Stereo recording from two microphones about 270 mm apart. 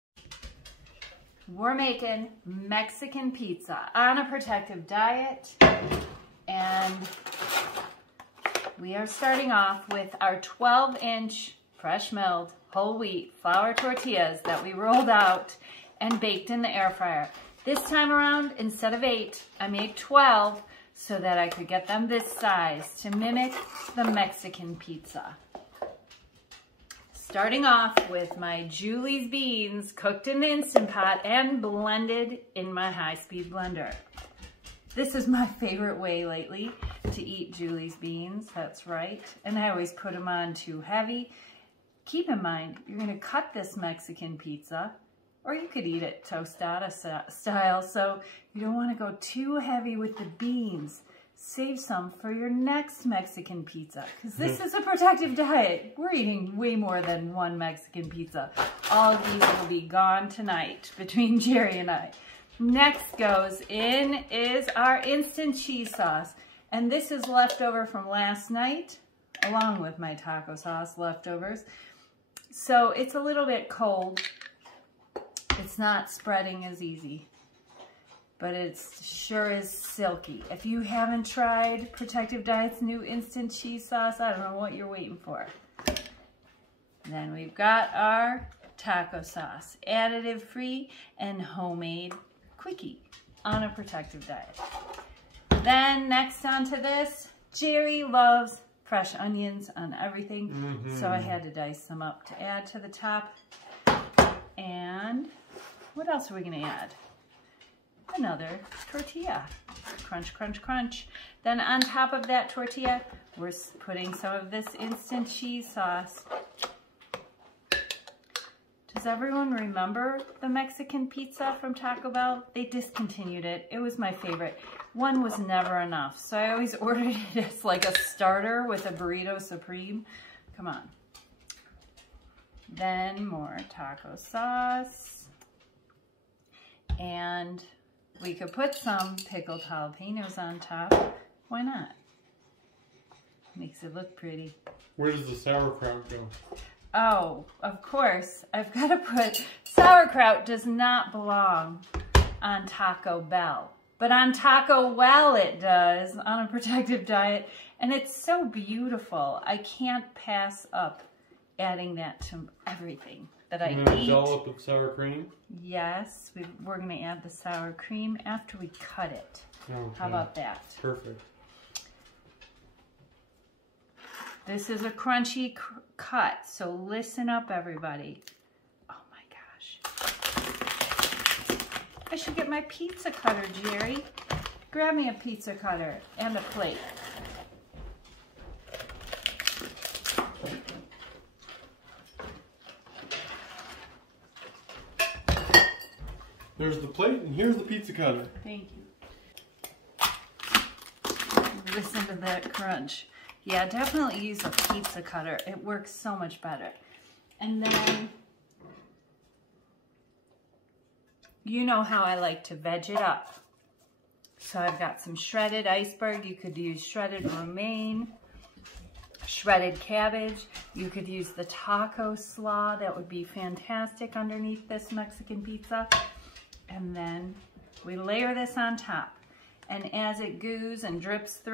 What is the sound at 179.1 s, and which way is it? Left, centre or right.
Whispering, centre.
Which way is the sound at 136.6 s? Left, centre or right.
Centre.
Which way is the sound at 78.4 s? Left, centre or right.
Centre.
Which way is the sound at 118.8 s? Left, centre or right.
Centre.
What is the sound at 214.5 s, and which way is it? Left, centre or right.
A woman's voice, centre.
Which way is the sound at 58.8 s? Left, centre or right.
Centre.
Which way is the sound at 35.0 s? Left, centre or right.
Centre.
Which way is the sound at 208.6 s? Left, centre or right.
Left.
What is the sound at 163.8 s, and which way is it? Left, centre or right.
Speech, right.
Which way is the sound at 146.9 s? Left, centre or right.
Centre.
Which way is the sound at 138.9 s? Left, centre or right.
Centre.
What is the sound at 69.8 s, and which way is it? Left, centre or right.
Speech, centre.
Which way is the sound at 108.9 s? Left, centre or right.
Centre.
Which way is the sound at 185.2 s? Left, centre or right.
Centre.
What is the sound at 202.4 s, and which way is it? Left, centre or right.
Speech, centre.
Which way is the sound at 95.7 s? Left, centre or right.
Centre.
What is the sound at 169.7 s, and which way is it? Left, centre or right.
Speech, right.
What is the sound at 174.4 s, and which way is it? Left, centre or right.
Speech, centre.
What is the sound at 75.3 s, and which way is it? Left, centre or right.
Speech, centre.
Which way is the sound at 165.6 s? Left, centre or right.
Centre.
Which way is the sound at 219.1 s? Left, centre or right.
Centre.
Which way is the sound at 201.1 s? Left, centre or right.
Centre.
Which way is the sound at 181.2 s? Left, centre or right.
Centre.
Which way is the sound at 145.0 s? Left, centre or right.
Right.